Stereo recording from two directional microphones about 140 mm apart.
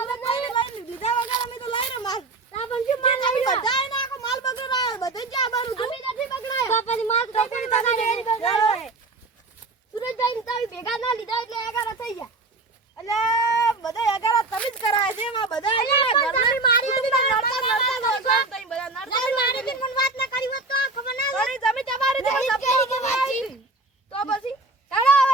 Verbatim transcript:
લીધા વગર અમે તો લઈ રે માલ પણ જે માલ આવી બધાય નાખો માલ બગડાય બધે જ આબારું અમે નથી બગડાય બાપાની માલ તો કરી તને બગડાય સુરજભાઈ ને તાવી ભેગા ના લીધા એટલે એગારા થઈ ગયા એટલે બધા એગારા તમે જ કરાય છે માં બધા ઘરની મારી હતી નડતા નડતા તઈ બધા નડતા મારી બિન મન વાત ના કરી હોત તો ખબર ના પડી તમે તમારી તો સબ કે વાત તો પછી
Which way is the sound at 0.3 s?
40° left (ahead or behind).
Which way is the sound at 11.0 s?
30° left (ahead or behind).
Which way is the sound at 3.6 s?
35° left (ahead or behind).